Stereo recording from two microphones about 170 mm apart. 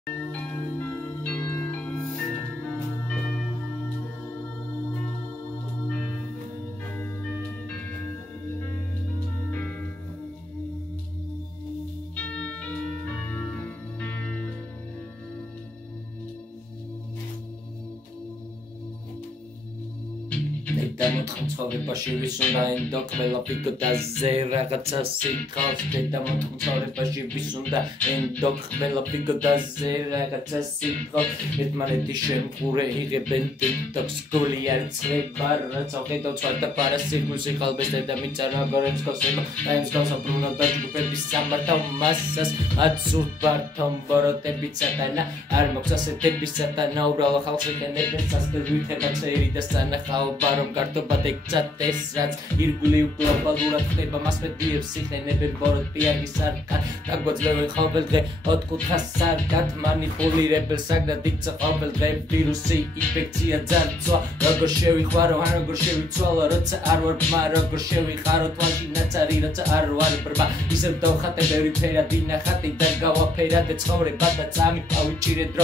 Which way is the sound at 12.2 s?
5° left (ahead or behind).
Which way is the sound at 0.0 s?
10° left (ahead or behind).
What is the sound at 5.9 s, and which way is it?
Music, 5° left (ahead or behind).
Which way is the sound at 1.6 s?
10° left (ahead or behind).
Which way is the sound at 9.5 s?
10° left (ahead or behind).